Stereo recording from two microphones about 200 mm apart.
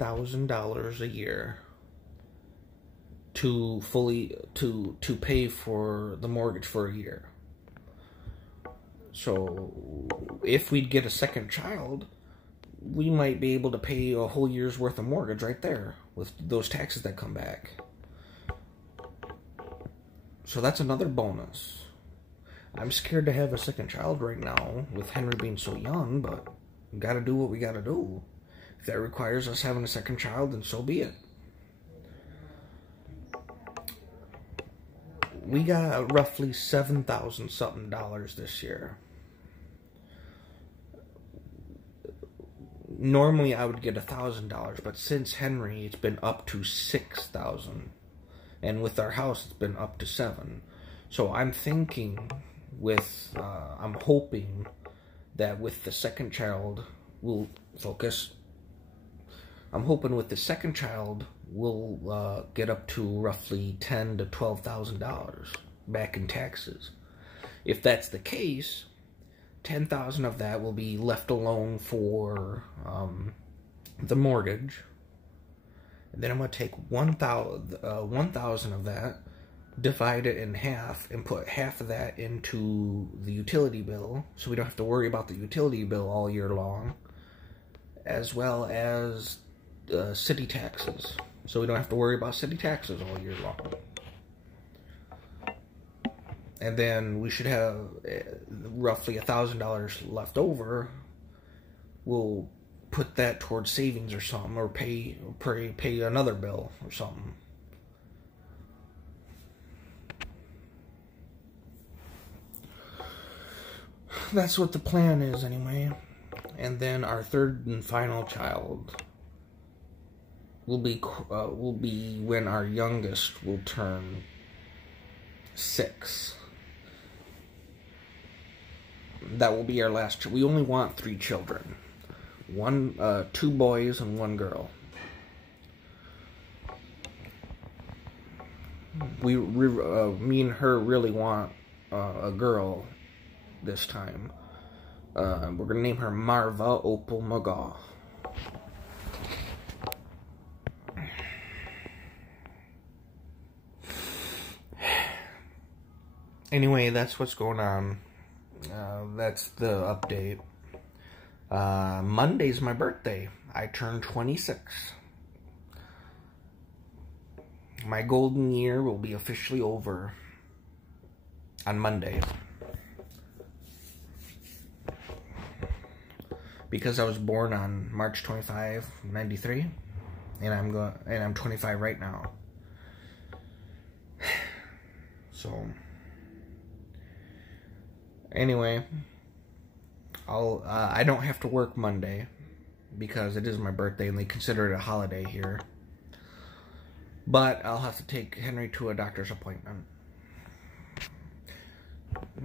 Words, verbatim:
thousand dollars a year to fully to to pay for the mortgage for a year. So if we'd get a second child, we might be able to pay a whole year's worth of mortgage right there with those taxes that come back. So that's another bonus. I'm scared to have a second child right now with Henry being so young, but we gotta do what we gotta do. If that requires us having a second child, then so be it. We got roughly seven thousand something dollars this year. Normally I would get a thousand dollars, but since Henry, it's been up to six thousand, and with our house, it's been up to seven. So I'm thinking, with uh, I'm hoping that with the second child, we'll focus. I'm hoping with the second child, we'll uh, get up to roughly ten to twelve thousand dollars back in taxes. If that's the case, ten thousand of that will be left alone for um, the mortgage, and then I'm going to take one thousand, uh, one thousand of that, divide it in half, and put half of that into the utility bill, so we don't have to worry about the utility bill all year long, as well as uh, city taxes, so we don't have to worry about city taxes all year long. And then we should have roughly a thousand dollars left over. We'll put that towards savings or something, or pay pay pay another bill or something. That's what the plan is, anyway. And then our third and final child will be uh, will be when our youngest will turn six. That will be our last. We only want three children, one, uh, two boys and one girl. We, uh, me and her really want uh, a girl this time. Uh, we're gonna name her Marva Opal McGaw. Anyway, that's what's going on. Uh, that's the update. Uh, Monday's my birthday. I turned twenty-six. My golden year will be officially over on Monday. Because I was born on March twenty-fifth, ninety-three, and I'm going and I'm twenty-five right now. So anyway, I'll, uh, I don't have to work Monday because it is my birthday and they consider it a holiday here. But I'll have to take Henry to a doctor's appointment.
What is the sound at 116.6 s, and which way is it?
Speech, centre (ahead or behind).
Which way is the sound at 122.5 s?
5° left (ahead or behind).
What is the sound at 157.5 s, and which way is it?
Speech, 10° left (ahead or behind).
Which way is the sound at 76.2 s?
Centre (ahead or behind).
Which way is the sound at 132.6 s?
10° right (ahead or behind).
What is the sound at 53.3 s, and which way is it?
Speech, centre (ahead or behind).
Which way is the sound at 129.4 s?
15° right (ahead or behind).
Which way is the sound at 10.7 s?
10° left (ahead or behind).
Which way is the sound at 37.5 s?
5° left (ahead or behind).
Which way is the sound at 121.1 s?
5° left (ahead or behind).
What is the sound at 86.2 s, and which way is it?
Speech, 5° left (ahead or behind).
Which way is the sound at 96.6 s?
Centre (ahead or behind).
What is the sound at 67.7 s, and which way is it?
Speech, 5° left (ahead or behind).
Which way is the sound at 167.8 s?
5° left (ahead or behind).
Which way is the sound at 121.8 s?
20° right (ahead or behind).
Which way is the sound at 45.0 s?
5° left (ahead or behind).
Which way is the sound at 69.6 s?
5° left (ahead or behind).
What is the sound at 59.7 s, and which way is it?
Speech, 5° left (ahead or behind).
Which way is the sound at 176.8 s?
Centre (ahead or behind).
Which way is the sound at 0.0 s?
5° left (ahead or behind).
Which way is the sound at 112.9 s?
15° right (ahead or behind).